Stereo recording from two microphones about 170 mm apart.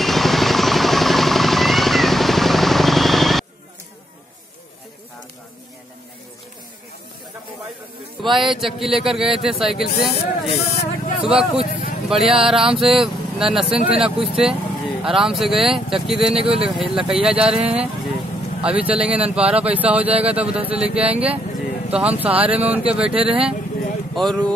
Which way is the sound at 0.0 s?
Centre (ahead or behind).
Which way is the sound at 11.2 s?
5° right (ahead or behind).